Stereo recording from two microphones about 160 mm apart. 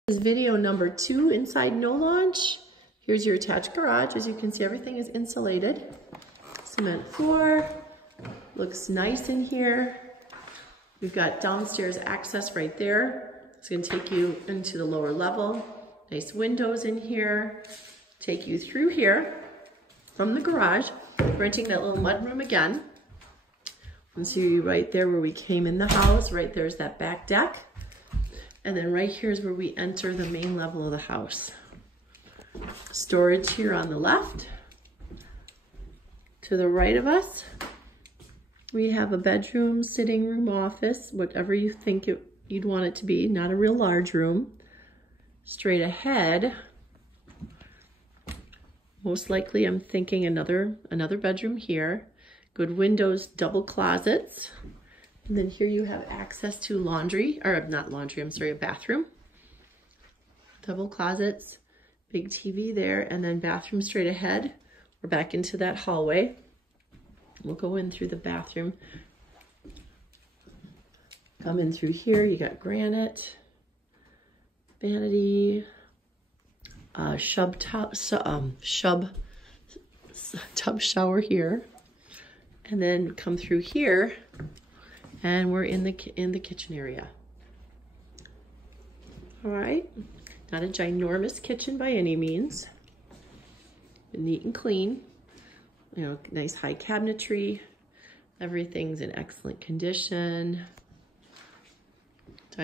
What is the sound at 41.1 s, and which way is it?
Speech, 10° right (ahead or behind).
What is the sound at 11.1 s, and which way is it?
A woman's voice, 15° right (ahead or behind).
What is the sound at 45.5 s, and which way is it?
Speech, 10° right (ahead or behind).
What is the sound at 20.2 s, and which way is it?
Speech, 15° right (ahead or behind).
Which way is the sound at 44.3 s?
15° right (ahead or behind).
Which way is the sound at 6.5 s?
20° right (ahead or behind).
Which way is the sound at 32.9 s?
20° right (ahead or behind).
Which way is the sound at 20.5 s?
10° right (ahead or behind).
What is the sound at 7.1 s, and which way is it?
A woman's voice, 20° right (ahead or behind).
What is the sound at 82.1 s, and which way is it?
Speech, 10° right (ahead or behind).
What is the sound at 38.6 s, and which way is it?
Speech, 15° right (ahead or behind).